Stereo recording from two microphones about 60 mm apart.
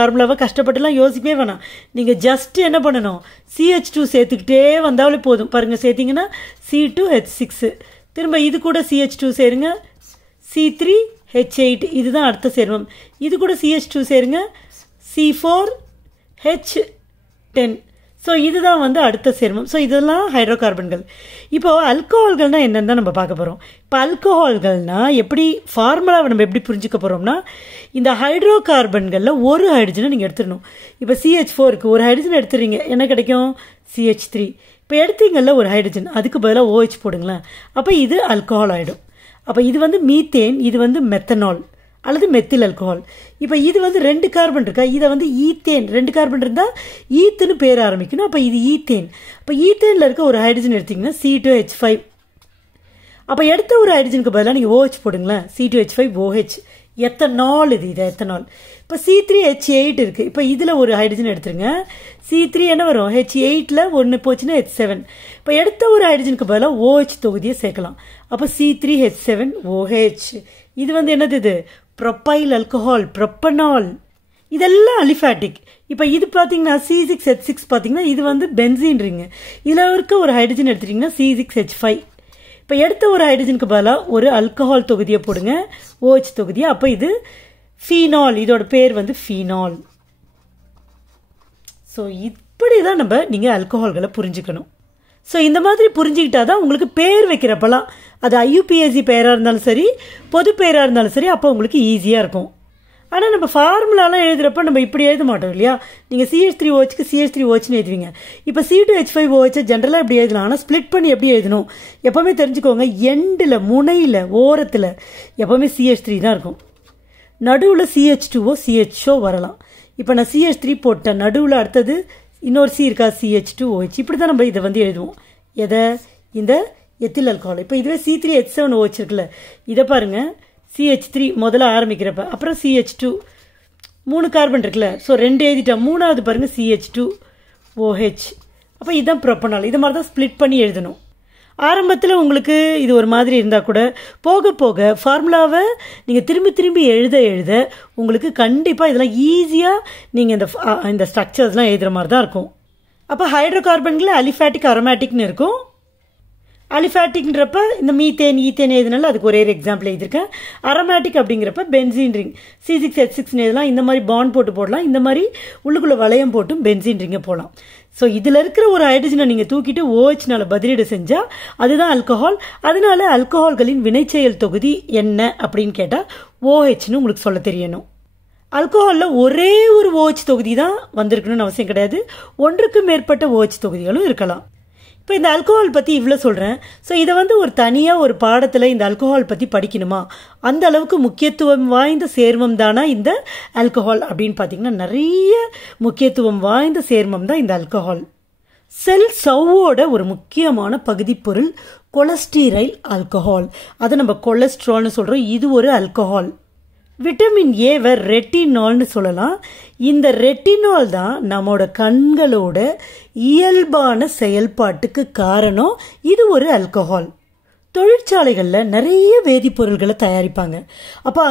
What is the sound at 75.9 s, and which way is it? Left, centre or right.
Speech, left.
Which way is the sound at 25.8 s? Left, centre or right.
Centre.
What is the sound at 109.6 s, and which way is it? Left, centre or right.
Speech, left.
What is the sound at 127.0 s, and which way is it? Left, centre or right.
Speech, left.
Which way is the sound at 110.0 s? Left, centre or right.
Left.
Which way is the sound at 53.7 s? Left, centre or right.
Left.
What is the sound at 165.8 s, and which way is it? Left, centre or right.
Speech, left.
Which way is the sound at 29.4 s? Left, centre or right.
Centre.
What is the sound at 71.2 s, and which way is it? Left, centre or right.
Speech, centre.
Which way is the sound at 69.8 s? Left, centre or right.
Left.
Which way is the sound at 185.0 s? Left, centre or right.
Centre.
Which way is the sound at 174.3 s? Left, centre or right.
Centre.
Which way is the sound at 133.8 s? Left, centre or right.
Centre.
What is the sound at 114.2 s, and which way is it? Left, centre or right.
Speech, left.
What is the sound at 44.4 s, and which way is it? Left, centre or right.
Speech, left.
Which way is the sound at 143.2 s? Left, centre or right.
Centre.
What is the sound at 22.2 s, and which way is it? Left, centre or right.
Speech, left.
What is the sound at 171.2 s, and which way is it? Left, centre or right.
Speech, left.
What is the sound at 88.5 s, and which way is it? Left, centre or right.
A woman's voice, left.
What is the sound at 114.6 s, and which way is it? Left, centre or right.
Speech, left.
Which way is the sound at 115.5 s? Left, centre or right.
Left.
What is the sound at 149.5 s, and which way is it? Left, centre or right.
A woman's voice, left.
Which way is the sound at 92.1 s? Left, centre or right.
Centre.